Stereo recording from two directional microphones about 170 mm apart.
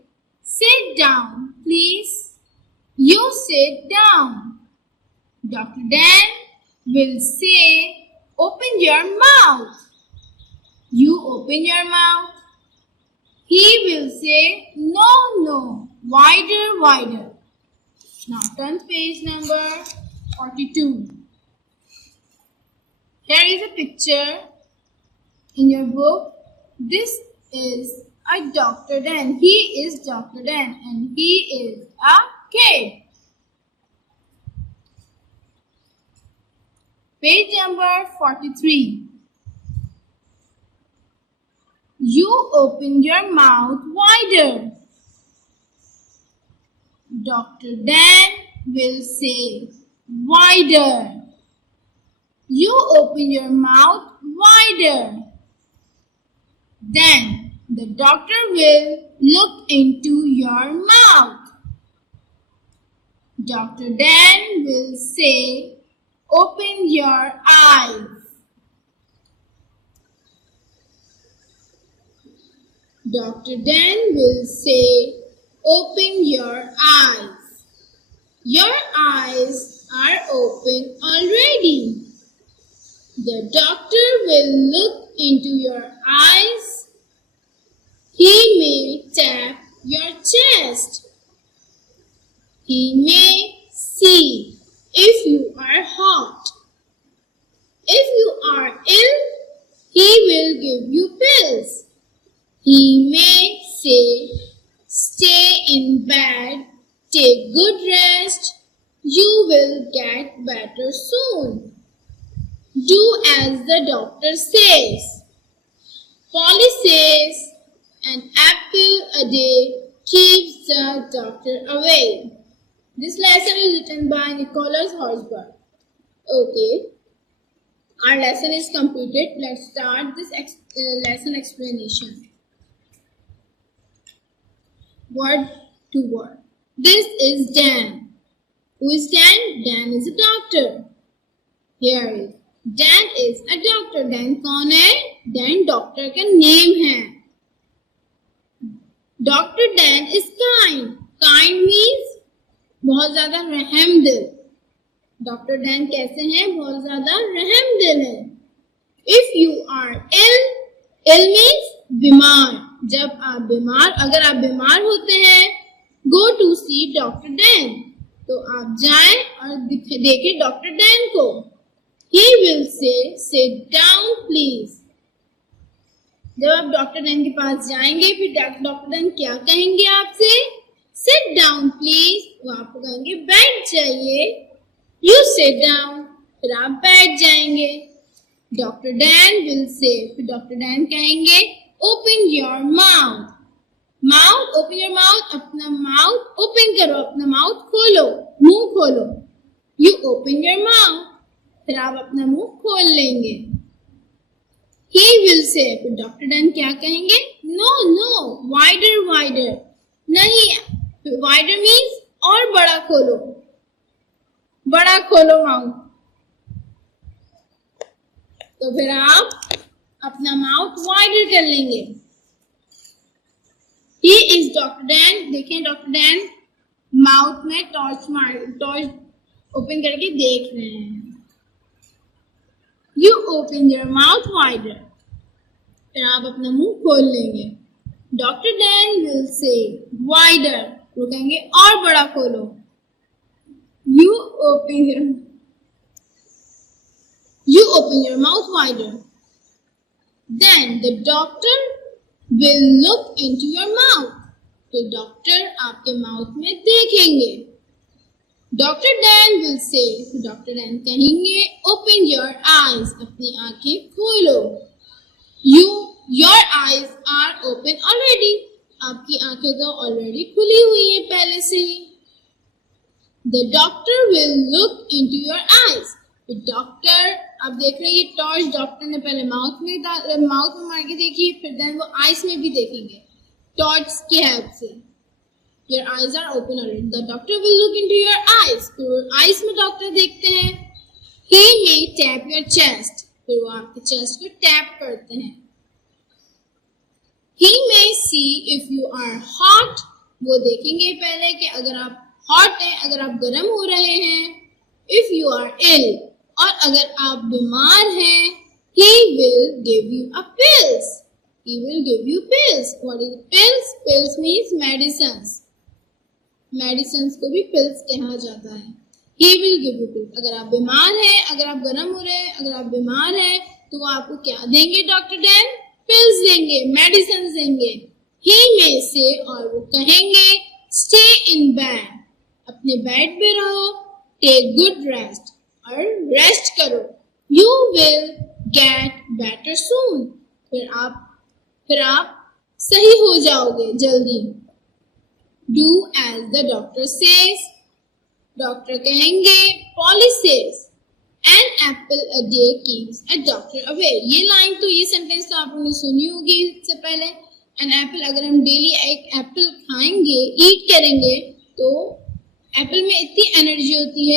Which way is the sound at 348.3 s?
45° right (ahead or behind).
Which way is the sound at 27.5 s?
55° right (ahead or behind).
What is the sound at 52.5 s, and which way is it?
A woman's voice, 50° right (ahead or behind).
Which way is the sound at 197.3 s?
45° right (ahead or behind).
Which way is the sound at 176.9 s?
40° right (ahead or behind).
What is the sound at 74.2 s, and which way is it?
A woman's voice, 10° left (ahead or behind).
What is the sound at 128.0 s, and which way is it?
A woman's voice, 35° right (ahead or behind).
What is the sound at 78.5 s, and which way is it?
A child's voice, 50° right (ahead or behind).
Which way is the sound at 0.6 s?
55° right (ahead or behind).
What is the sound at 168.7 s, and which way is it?
A woman's voice, 45° right (ahead or behind).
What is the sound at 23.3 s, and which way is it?
A woman's voice, 50° right (ahead or behind).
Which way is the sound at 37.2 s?
55° right (ahead or behind).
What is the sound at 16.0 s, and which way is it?
A woman's voice, 55° right (ahead or behind).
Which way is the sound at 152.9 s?
40° right (ahead or behind).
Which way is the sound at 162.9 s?
40° right (ahead or behind).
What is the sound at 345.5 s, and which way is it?
A woman's voice, 40° right (ahead or behind).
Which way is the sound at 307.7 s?
40° right (ahead or behind).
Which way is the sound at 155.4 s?
40° right (ahead or behind).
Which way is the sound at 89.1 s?
45° right (ahead or behind).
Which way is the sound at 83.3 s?
40° right (ahead or behind).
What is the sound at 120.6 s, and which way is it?
A child's voice, 45° right (ahead or behind).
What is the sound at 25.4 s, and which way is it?
A woman's voice, 55° right (ahead or behind).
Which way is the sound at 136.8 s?
45° right (ahead or behind).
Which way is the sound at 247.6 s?
45° right (ahead or behind).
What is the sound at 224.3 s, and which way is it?
A woman's voice, 45° right (ahead or behind).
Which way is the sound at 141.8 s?
45° right (ahead or behind).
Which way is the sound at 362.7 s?
10° left (ahead or behind).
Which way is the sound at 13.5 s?
60° right (ahead or behind).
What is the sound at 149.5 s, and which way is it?
A woman's voice, 40° right (ahead or behind).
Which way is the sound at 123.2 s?
45° right (ahead or behind).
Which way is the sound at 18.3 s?
50° right (ahead or behind).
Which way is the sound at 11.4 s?
60° right (ahead or behind).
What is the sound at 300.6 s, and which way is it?
A woman's voice, 40° right (ahead or behind).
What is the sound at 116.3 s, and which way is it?
A child's voice, 45° right (ahead or behind).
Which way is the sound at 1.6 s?
60° right (ahead or behind).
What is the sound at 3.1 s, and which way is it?
A woman's voice, 60° right (ahead or behind).